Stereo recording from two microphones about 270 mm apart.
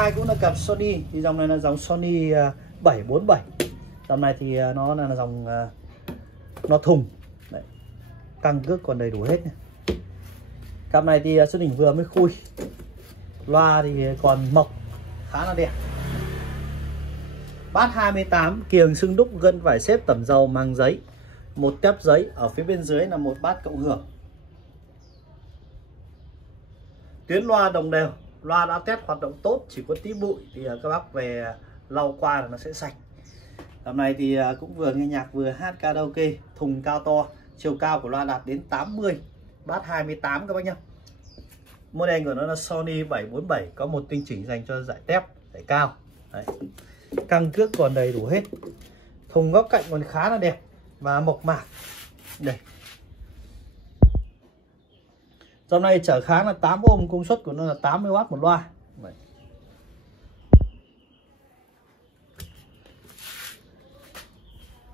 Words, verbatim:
Hai cũng là cặp Sony, thì dòng này là dòng Sony bảy bốn bảy. Dòng này thì nó là dòng nó thùng. Đấy. Căng cước còn đầy đủ hết này. Cặp này thì Xuân Đình vừa mới khui. Loa thì còn mộc, khá là đẹp. Bát hai mươi tám, kiềng xưng đúc, gân vải xếp, tẩm dầu, màng giấy, một tép giấy. Ở phía bên dưới là một bát cộng hưởng. Tuyến loa đồng đều, loa đã test hoạt động tốt, chỉ có tí bụi thì các bác về lau qua là nó sẽ sạch. Dòng này thì cũng vừa nghe nhạc vừa hát karaoke, thùng cao to, chiều cao của loa đạt đến tám mươi, bát hai mươi tám các bác nhá. Model của nó là Sony bảy bốn bảy, có một tinh chỉnh dành cho giải tép, giải cao. Đấy. Căng cước còn đầy đủ hết. Thùng góc cạnh còn khá là đẹp và mộc mạc. Đây. Dòng này trở kháng là tám ôm, công suất của nó là tám mươi oát một loa. Đấy.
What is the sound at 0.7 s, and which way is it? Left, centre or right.
A man's voice, centre.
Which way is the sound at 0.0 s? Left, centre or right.
Centre.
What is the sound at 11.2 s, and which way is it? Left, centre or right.
Speech, centre.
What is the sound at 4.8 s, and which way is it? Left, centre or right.
Speech, centre.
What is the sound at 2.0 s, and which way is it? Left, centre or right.
Speech, right.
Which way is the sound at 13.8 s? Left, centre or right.
Right.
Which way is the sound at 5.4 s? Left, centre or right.
Centre.